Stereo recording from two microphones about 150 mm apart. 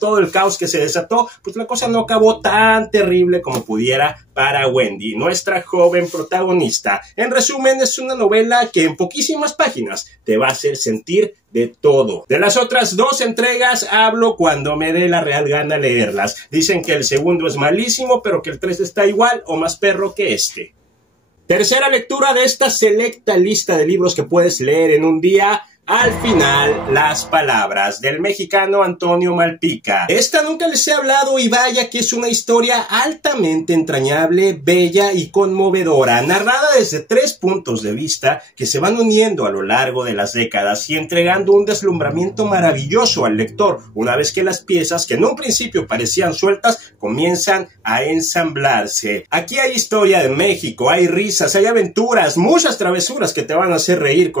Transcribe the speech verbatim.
todo el caos que se desató, pues la cosa no acabó tan terrible como pudiera para Wendy, nuestra joven protagonista. En resumen, es una novela que en poquísimas páginas te va a hacer sentir de todo. De las otras dos entregas hablo cuando me dé la real gana leerlas. Dicen que el segundo es malísimo, pero que el tres está igual o más perro que este. Tercera lectura de esta selecta lista de libros que puedes leer en un día. Al final, las palabras, del mexicano Antonio Malpica. Esta nunca les he hablado y vaya que es una historia altamente entrañable, bella y conmovedora, narrada desde tres puntos de vista que se van uniendo a lo largo de las décadas y entregando un deslumbramiento maravilloso al lector, una vez que las piezas, que en un principio parecían sueltas, comienzan a ensamblarse. Aquí hay historia de México, hay risas, hay aventuras, muchas travesuras que te van a hacer reír con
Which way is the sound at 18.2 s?
15° right (ahead or behind).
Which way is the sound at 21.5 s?
35° right (ahead or behind).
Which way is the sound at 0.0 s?
25° right (ahead or behind).